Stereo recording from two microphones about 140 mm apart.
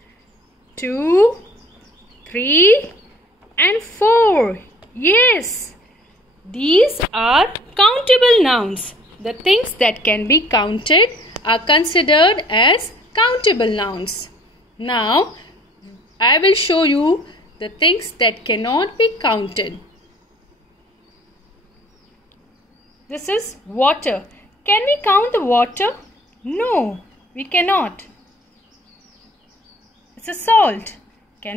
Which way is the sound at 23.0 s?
10° left (ahead or behind).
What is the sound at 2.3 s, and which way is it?
Speech, 15° left (ahead or behind).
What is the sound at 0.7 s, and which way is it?
Speech, 15° left (ahead or behind).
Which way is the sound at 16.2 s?
35° left (ahead or behind).